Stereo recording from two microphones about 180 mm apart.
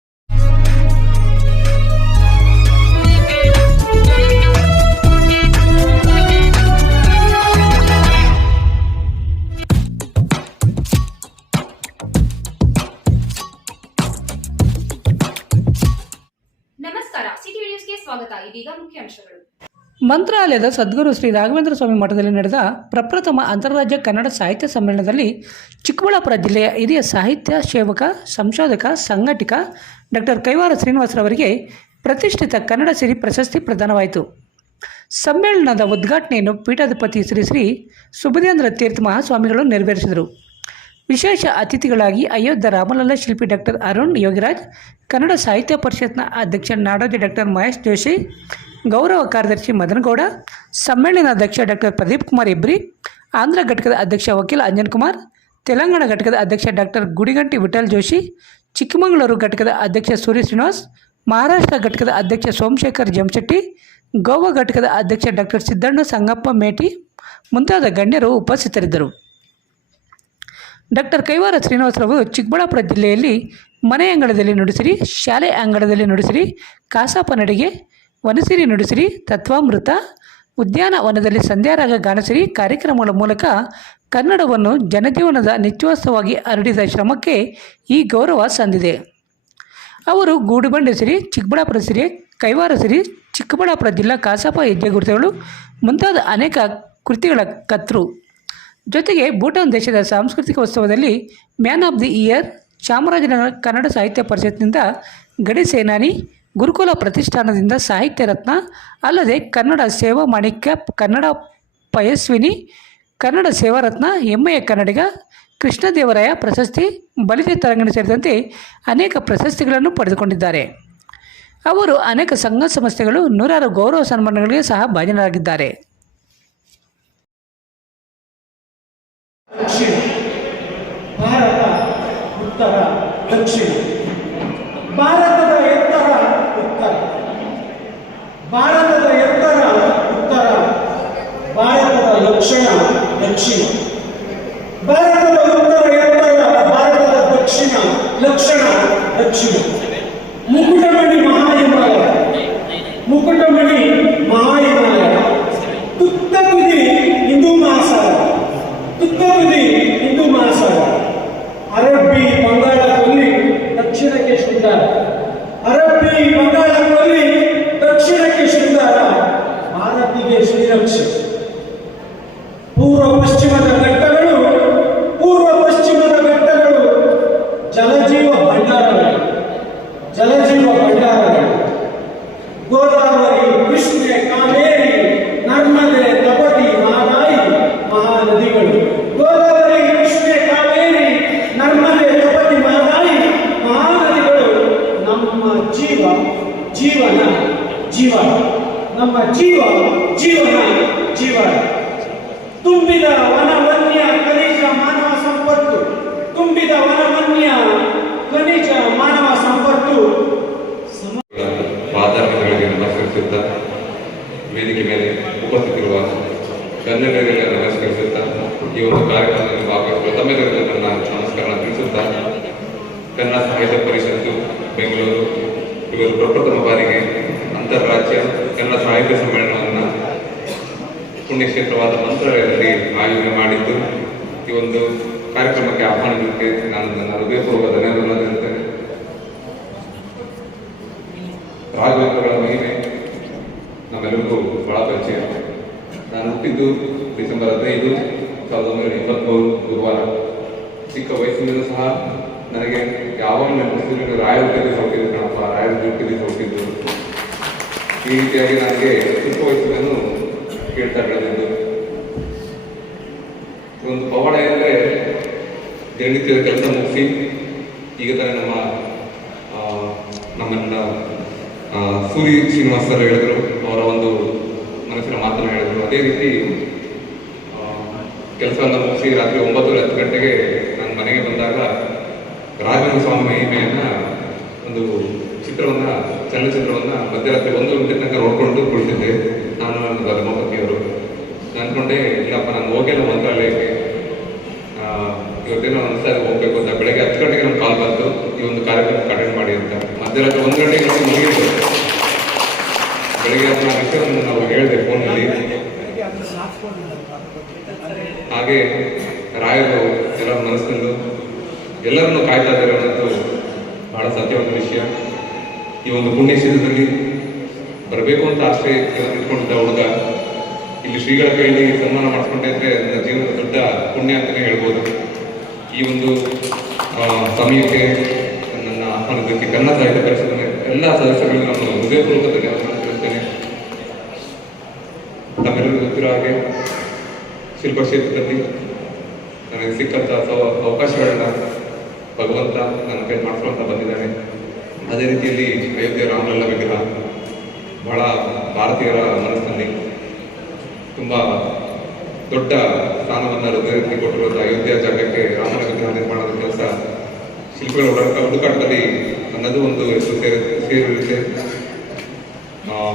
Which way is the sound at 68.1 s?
65° right (ahead or behind).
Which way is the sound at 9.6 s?
Centre (ahead or behind).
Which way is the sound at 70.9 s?
60° right (ahead or behind).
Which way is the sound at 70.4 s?
60° right (ahead or behind).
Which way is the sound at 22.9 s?
45° right (ahead or behind).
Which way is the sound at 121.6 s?
60° right (ahead or behind).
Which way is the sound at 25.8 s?
60° right (ahead or behind).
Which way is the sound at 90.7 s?
60° right (ahead or behind).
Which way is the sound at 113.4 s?
60° right (ahead or behind).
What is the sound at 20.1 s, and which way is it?
Speech, 45° right (ahead or behind).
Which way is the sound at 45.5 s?
60° right (ahead or behind).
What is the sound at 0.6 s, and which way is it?
Music, centre (ahead or behind).